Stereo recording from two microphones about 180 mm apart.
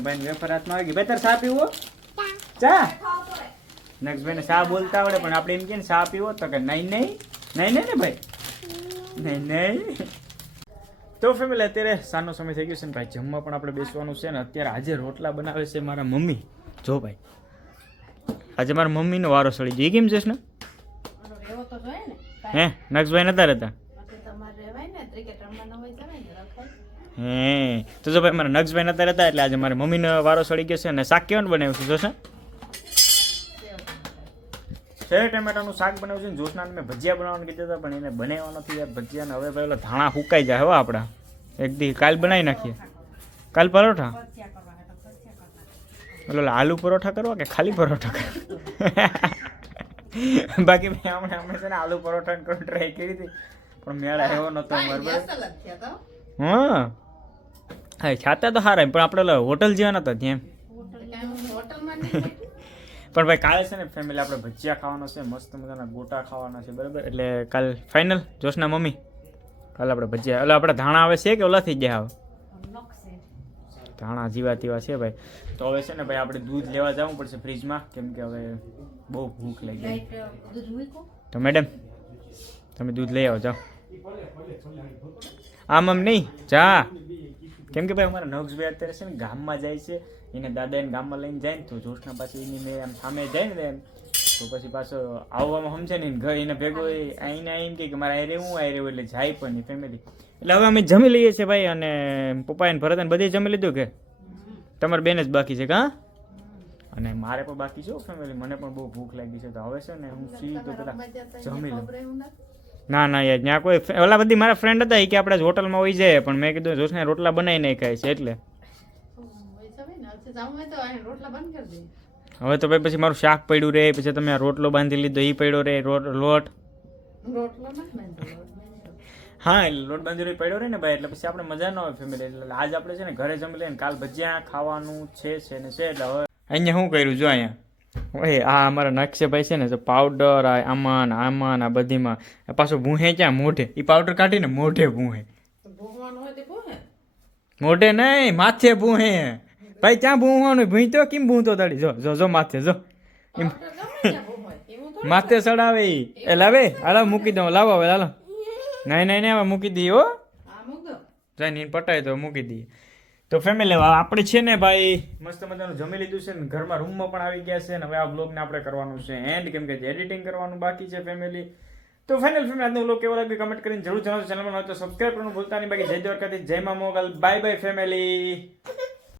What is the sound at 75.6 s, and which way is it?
Speech, 35° right (ahead or behind).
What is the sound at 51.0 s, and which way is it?
A man's voice, 20° right (ahead or behind).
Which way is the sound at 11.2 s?
15° right (ahead or behind).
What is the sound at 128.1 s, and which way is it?
Music, 5° left (ahead or behind).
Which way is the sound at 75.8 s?
20° right (ahead or behind).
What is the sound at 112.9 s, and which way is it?
Speech, 10° right (ahead or behind).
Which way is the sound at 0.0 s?
15° right (ahead or behind).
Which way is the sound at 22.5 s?
5° right (ahead or behind).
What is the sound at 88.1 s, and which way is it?
Speech, 20° right (ahead or behind).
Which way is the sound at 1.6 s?
35° right (ahead or behind).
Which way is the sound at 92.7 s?
20° right (ahead or behind).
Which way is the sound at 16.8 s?
Centre (ahead or behind).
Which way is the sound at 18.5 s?
Centre (ahead or behind).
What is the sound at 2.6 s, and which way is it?
Speech, 25° right (ahead or behind).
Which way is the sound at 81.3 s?
Centre (ahead or behind).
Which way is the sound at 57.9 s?
5° right (ahead or behind).